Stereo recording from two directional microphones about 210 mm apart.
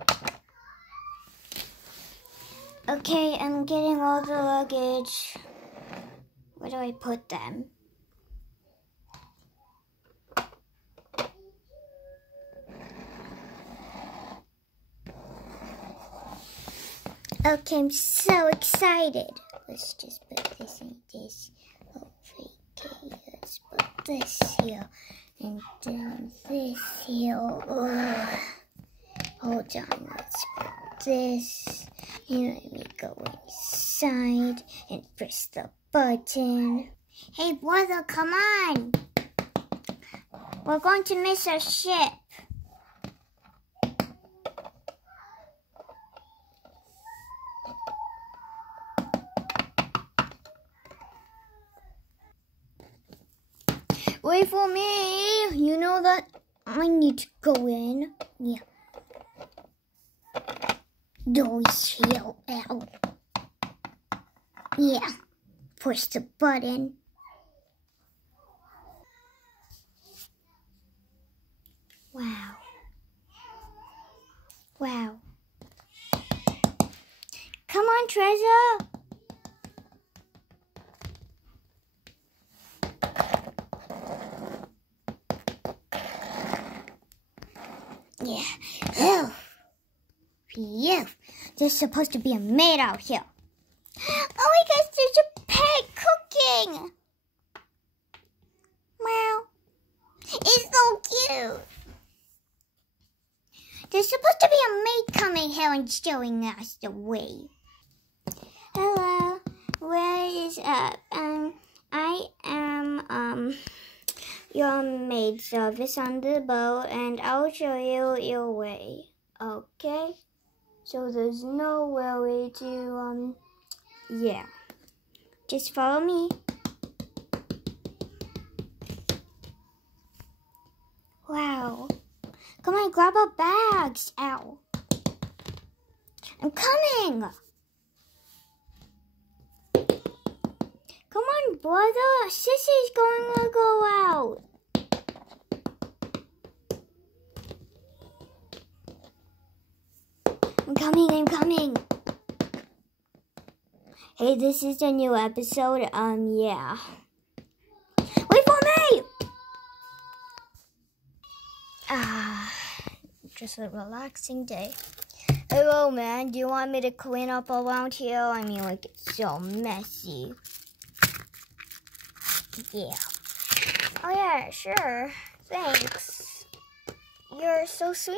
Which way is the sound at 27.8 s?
10° left (ahead or behind).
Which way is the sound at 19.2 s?
15° left (ahead or behind).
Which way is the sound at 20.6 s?
30° left (ahead or behind).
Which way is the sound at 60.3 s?
30° left (ahead or behind).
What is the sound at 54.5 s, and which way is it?
A child's voice, 5° right (ahead or behind).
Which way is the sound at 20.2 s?
20° left (ahead or behind).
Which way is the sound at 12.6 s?
10° left (ahead or behind).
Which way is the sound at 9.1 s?
25° right (ahead or behind).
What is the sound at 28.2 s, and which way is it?
A child's voice, 5° right (ahead or behind).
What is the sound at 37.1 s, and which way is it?
A child's voice, centre (ahead or behind).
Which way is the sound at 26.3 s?
25° left (ahead or behind).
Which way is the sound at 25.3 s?
10° right (ahead or behind).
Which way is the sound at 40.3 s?
15° right (ahead or behind).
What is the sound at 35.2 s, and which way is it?
A woman's voice, 15° left (ahead or behind).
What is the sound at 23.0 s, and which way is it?
Whispering, 10° left (ahead or behind).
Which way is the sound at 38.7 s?
25° right (ahead or behind).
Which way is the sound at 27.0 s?
5° right (ahead or behind).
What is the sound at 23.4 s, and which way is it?
Whispering, 25° left (ahead or behind).